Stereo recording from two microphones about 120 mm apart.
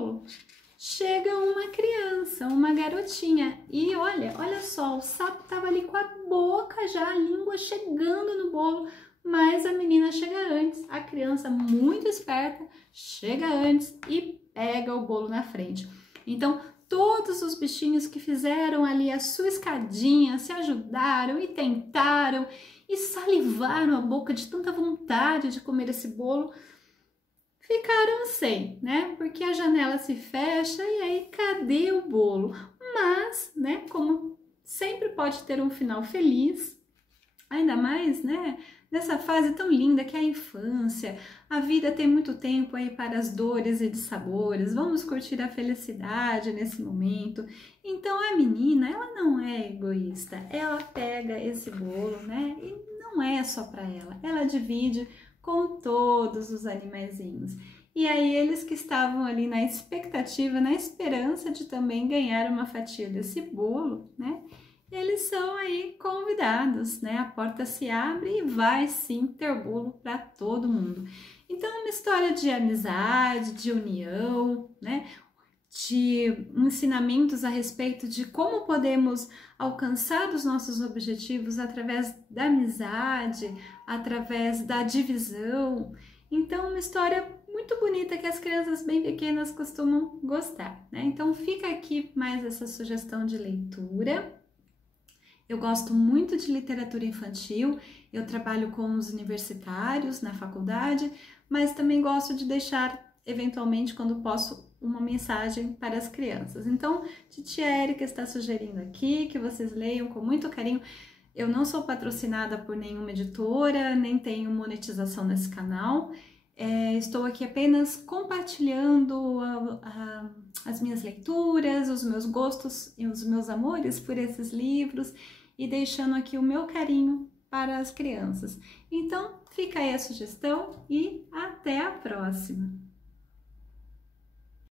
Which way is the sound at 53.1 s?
5° right (ahead or behind).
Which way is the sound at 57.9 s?
10° right (ahead or behind).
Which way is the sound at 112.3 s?
Centre (ahead or behind).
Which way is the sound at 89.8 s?
Centre (ahead or behind).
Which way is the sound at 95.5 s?
5° right (ahead or behind).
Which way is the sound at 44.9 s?
Centre (ahead or behind).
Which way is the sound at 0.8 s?
5° right (ahead or behind).